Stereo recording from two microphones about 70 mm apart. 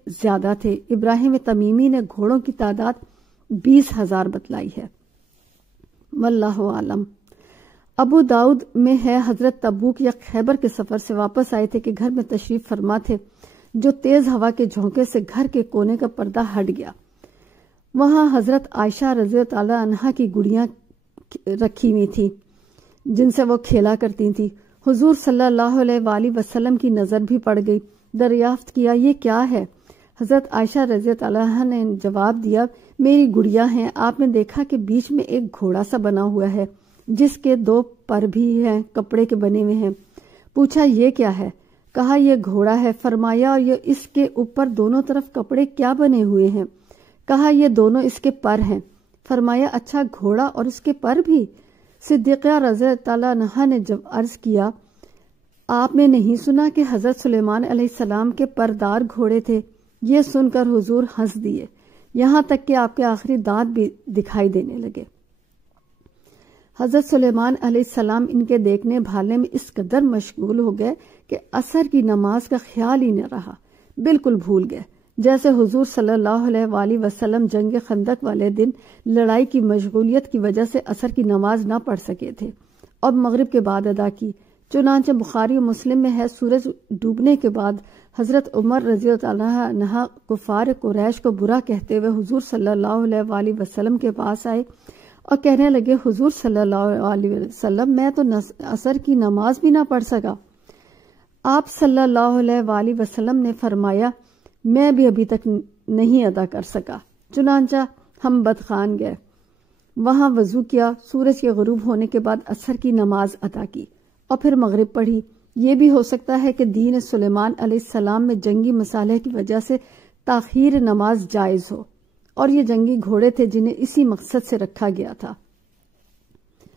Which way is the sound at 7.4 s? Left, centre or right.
Right.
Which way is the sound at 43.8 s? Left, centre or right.
Right.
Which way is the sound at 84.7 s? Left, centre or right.
Right.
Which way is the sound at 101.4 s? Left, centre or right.
Right.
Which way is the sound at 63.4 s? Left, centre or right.
Right.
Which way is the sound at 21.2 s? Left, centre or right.
Right.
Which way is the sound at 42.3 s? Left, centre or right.
Right.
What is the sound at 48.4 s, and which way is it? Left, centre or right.
A woman's voice, right.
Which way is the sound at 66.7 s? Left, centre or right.
Right.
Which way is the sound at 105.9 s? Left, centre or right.
Right.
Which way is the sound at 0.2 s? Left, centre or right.
Right.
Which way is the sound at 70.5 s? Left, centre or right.
Right.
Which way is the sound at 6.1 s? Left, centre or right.
Right.